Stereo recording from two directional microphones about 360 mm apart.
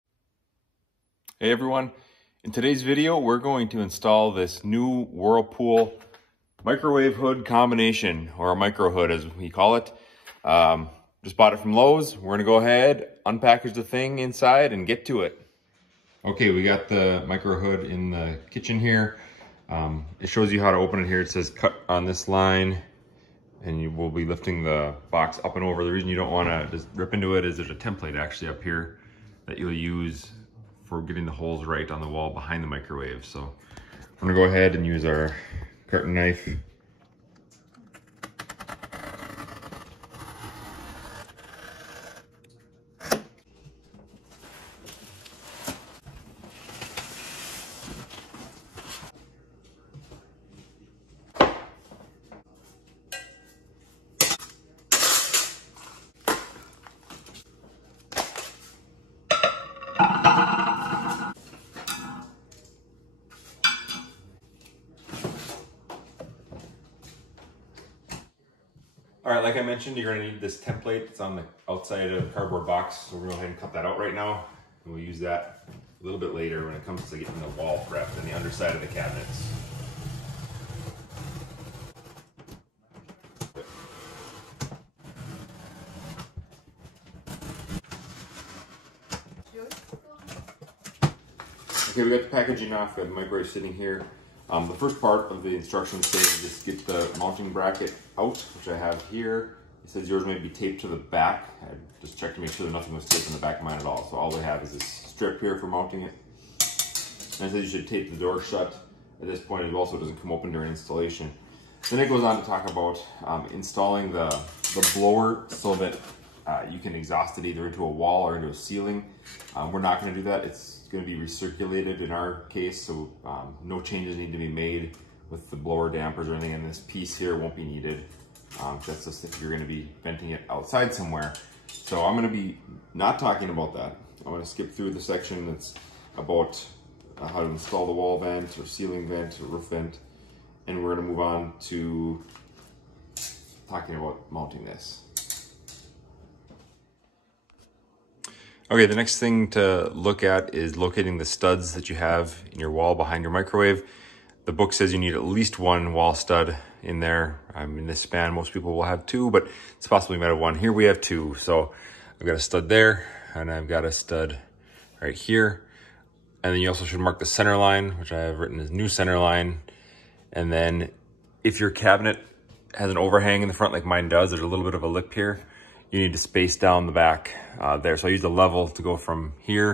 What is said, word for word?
Hey everyone, in today's video we're going to install this new Whirlpool microwave hood combination, or a micro hood as we call it. Um, just bought it from Lowe's. We're gonna go ahead, unpackage the thing inside and get to it. Okay, we got the micro hood in the kitchen here. Um, it shows you how to open it here. It says cut on this line, and you will be lifting the box up and over. The reason you don't wanna just rip into it is there's a template actually up here that you'll use for getting the holes right on the wall behind the microwave. So I'm gonna go ahead and use our carton knife. All right, like I mentioned, you're gonna need this template. It's on the outside of the cardboard box. So we're gonna go ahead and cut that out right now. And we'll use that a little bit later when it comes to getting the wall prepped and the underside of the cabinets. Okay, we got the packaging off. We have the microwave sitting here. Um, the first part of the instructions says just get the mounting bracket out, which I have here. It says yours may be taped to the back. I just checked to make sure that nothing was taped in the back of mine at all. So all they have is this strip here for mounting it. And it says you should tape the door shut. At this point, it also doesn't come open during installation. Then it goes on to talk about um, installing the, the blower so that uh, you can exhaust it either into a wall or into a ceiling. Um, we're not going to do that. It's going to be recirculated in our case, so um, no changes need to be made with the blower dampers or anything, and this piece here won't be needed. Um, just if you're going to be venting it outside somewhere. So I'm going to be not talking about that. I'm going to skip through the section that's about uh, how to install the wall vent or ceiling vent or roof vent, and we're going to move on to talking about mounting this. Okay, the next thing to look at is locating the studs that you have in your wall behind your microwave. The book says you need at least one wall stud in there. Um, in this span, most people will have two, but it's possible you might have one. Here we have two. So I've got a stud there, and I've got a stud right here. And then you also should mark the center line, which I have written as new center line. And then if your cabinet has an overhang in the front like mine does, there's a little bit of a lip here. You need to space down the back uh, there. So I used a level to go from here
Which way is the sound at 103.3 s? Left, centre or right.
Centre.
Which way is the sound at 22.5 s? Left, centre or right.
Centre.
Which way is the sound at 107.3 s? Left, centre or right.
Centre.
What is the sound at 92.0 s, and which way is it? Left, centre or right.
Speech, centre.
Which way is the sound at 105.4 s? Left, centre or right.
Centre.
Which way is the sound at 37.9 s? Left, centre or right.
Centre.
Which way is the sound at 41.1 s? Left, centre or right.
Centre.